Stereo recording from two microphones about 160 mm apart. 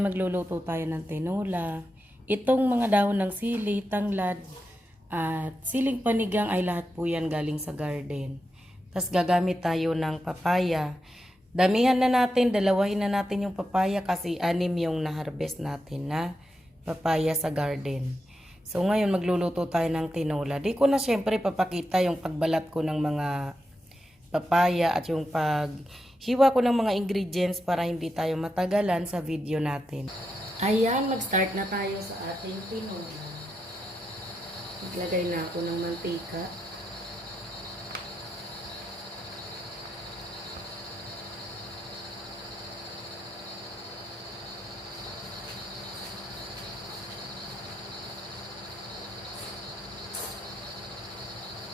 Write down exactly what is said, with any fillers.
Magluluto tayo ng tinola. Itong mga dahon ng sili, tanglad, at siling panigang ay lahat po yan galing sa garden. Tapos gagamit tayo ng papaya. Damihan na natin, dalawahin na natin yung papaya kasi anim yung na-harvest natin na papaya sa garden. So ngayon magluluto tayo ng tinola. Di ko na syempre papakita yung pagbalat ko ng mga papaya at yung paghiwa ko ng mga ingredients para hindi tayo matagalan sa video natin. Ayan, mag-start na tayo sa ating tinola. Maglagay na ako ng mantika.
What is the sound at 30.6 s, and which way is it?
A woman's voice, 45° right (ahead or behind).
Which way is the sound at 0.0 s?
10° right (ahead or behind).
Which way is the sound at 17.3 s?
5° right (ahead or behind).